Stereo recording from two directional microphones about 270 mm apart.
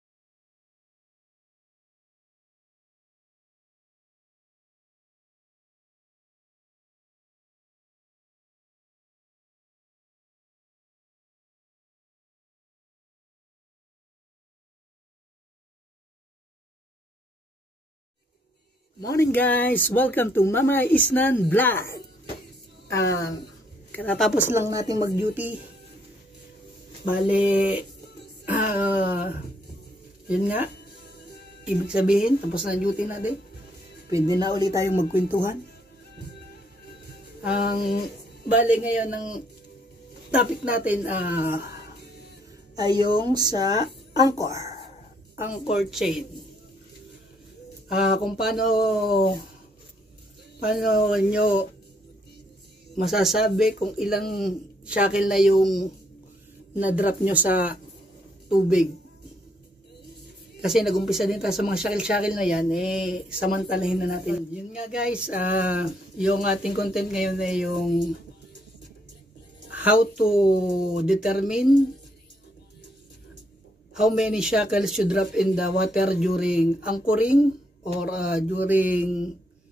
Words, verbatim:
Morning guys! Welcome to Mama Isnan Vlog. Uh, Katapos lang natin mag-duty. Bale, uh, yun nga. Ibig sabihin, tapos na duty natin. Pwede na ulit tayong magkwentuhan. Ang bale ngayon ng topic natin uh, ay yung sa anchor. Anchor chain. Uh, kung paano paano nyo masasabi kung ilang shackle na yung na-drop nyo sa tubig. Kasi nag-umpisa din tayo sa mga shackle-shackle na yan, eh, samantalahin na natin. Yun nga guys, uh, yung ating content ngayon ay yung how to determine how many shackles should drop in the water during anchoring or uh, during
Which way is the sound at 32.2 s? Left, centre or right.
Left.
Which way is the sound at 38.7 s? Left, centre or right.
Centre.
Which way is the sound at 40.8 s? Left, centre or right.
Centre.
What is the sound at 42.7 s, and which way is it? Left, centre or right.
Speech, centre.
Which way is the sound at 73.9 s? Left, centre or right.
Centre.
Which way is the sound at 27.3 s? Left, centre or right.
Centre.